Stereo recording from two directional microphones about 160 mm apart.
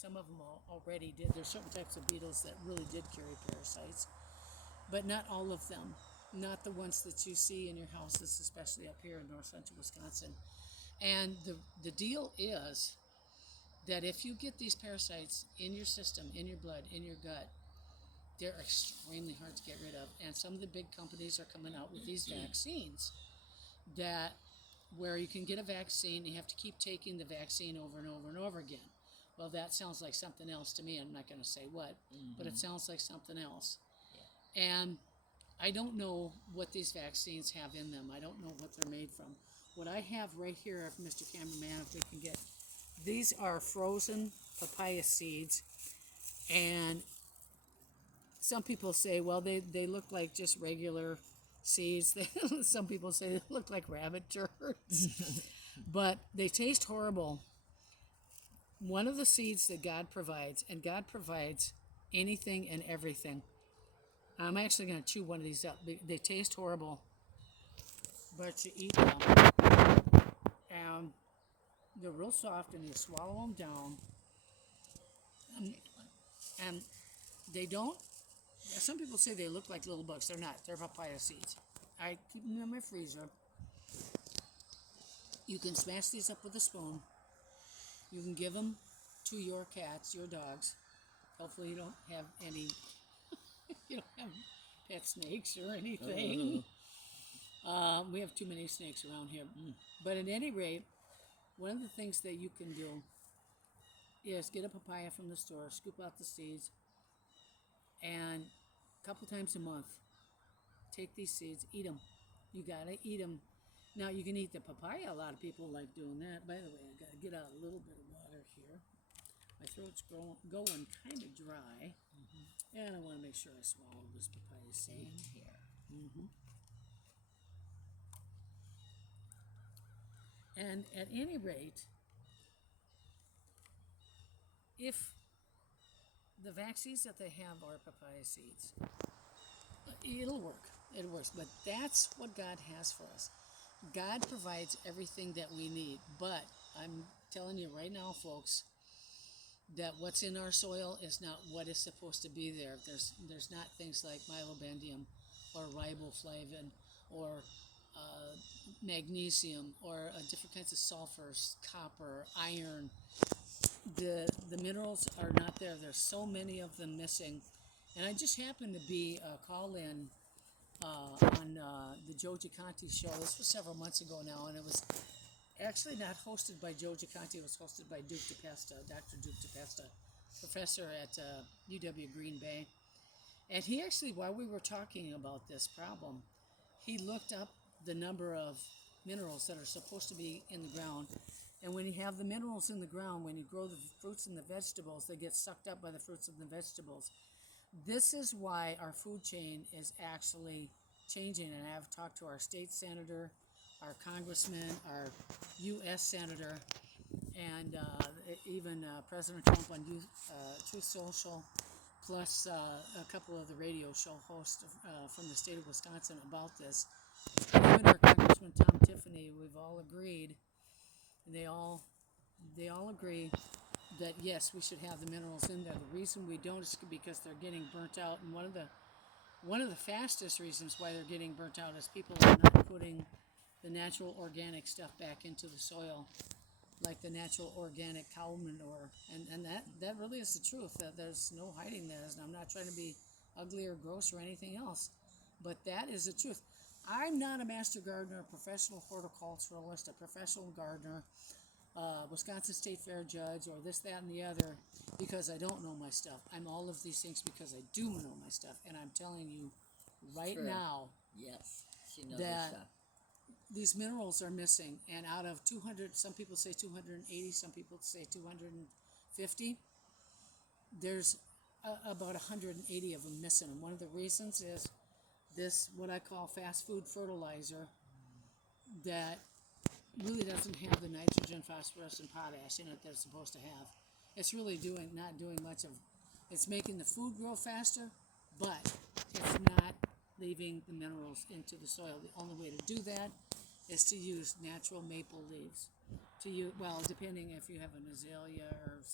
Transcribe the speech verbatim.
Some of them all already did. There's certain types of beetles that really did carry parasites, but not all of them. Not the ones that you see in your houses, especially up here in north central Wisconsin. And the, the deal is that if you get these parasites in your system, in your blood, in your gut, they're extremely hard to get rid of. And some of the big companies are coming out with these vaccines that where you can get a vaccine, you have to keep taking the vaccine over and over and over again. Well, that sounds like something else to me. I'm not going to say what, mm-hmm. but it sounds like something else. Yeah. And I don't know what these vaccines have in them. I don't know what they're made from. What I have right here, if Mister Cameraman, if we can get, these are frozen papaya seeds. And some people say, well, they, they look like just regular seeds. They, some people say they look like rabbit turds. But they taste horrible. One of the seeds that God provides, and God provides anything and everything. I'm actually going to chew one of these up. They, they taste horrible, but you eat them. And they're real soft, and you swallow them down. And, and they don't, some people say they look like little bugs. They're not. They're papaya seeds. I keep them in my freezer. You can smash these up with a spoon. You can give them to your cats, your dogs. Hopefully you don't have any, you don't have pet snakes or anything. Uh, um, we have too many snakes around here. Mm. But at any rate, one of the things that you can do is get a papaya from the store, scoop out the seeds, and a couple times a month, take these seeds, eat them. You gotta eat them. Now, you can eat the papaya. A lot of people like doing that. By the way, I've got to get out a little bit of water here. My throat's growing, going kind of dry. Mm-hmm. And I want to make sure I swallow this papaya seed. Same here. Mm-hmm. And at any rate, if the vaccines that they have are papaya seeds, it'll work. It works. But that's what God has for us. God provides everything that we need, but I'm telling you right now, folks, that what's in our soil is not what is supposed to be there. There's there's not things like myelobandinum or riboflavin or uh, magnesium or uh, different kinds of sulfurs, copper, iron. The the minerals are not there. There's so many of them missing. And I just happened to be a call-in Uh, on uh, the Joe Gioconte show. This was several months ago now, and it was actually not hosted by Joe Gioconte. It was hosted by Duke DePesta, Doctor Duke DePesta, professor at uh, U W Green Bay. And he actually, while we were talking about this problem, he looked up the number of minerals that are supposed to be in the ground. And when you have the minerals in the ground, when you grow the fruits and the vegetables, they get sucked up by the fruits and the vegetables. This is why our food chain is actually changing, and I've talked to our state senator, our congressman, our U S senator, and uh, even uh, President Trump on Youth, uh, Truth Social, plus uh, a couple of the radio show hosts uh, from the state of Wisconsin about this. And even our Congressman Tom Tiffany, we've all agreed, and they all, they all agree that yes, we should have the minerals in there. The reason we don't is because they're getting burnt out, and one of the one of the fastest reasons why they're getting burnt out is people are not putting the natural organic stuff back into the soil, like the natural organic cow manure, and and that that really is the truth. That there's no hiding that. And I'm not trying to be ugly or gross or anything else, but that is the truth. I'm not a master gardener, a professional horticulturalist, a professional gardener, Uh, Wisconsin State Fair judge, or this, that, and the other, because I don't know my stuff. I'm all of these things because I do know my stuff, and I'm telling you right True. now yes, she knows that stuff. These minerals are missing, and out of two hundred, some people say two hundred eighty, some people say two hundred fifty, there's uh, about one hundred eighty of them missing, and one of the reasons is this, what I call fast food fertilizer, that really doesn't have the nitrogen, phosphorus, and potash in it that it's supposed to have. It's really doing not doing much of, it's making the food grow faster, but it's not leaving the minerals into the soil. The only way to do that is to use natural maple leaves. To use, well, depending if you have an azalea or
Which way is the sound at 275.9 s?
70° left (ahead or behind).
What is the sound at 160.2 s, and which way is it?
Speech, 60° left (ahead or behind).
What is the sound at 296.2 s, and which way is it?
Speech, 30° left (ahead or behind).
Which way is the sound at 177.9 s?
15° left (ahead or behind).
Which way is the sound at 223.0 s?
90° left.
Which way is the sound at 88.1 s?
65° left (ahead or behind).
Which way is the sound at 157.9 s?
65° left (ahead or behind).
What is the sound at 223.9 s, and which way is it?
Speech, 25° left (ahead or behind).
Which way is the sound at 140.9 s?
55° left (ahead or behind).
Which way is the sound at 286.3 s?
65° left (ahead or behind).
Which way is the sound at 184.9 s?
20° left (ahead or behind).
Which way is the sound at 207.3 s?
25° left (ahead or behind).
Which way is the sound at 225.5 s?
90° left.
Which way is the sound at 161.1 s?
60° left (ahead or behind).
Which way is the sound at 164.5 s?
75° left (ahead or behind).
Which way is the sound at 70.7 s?
45° left (ahead or behind).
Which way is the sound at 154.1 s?
20° left (ahead or behind).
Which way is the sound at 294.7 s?
65° left (ahead or behind).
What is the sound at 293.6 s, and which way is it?
Speech, 20° left (ahead or behind).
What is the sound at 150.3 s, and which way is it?
Speech, 60° left (ahead or behind).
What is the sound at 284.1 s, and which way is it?
Speech, 90° left.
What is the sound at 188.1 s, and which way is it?
Speech, 80° left.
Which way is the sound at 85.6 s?
60° left (ahead or behind).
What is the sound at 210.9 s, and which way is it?
Speech, 65° left (ahead or behind).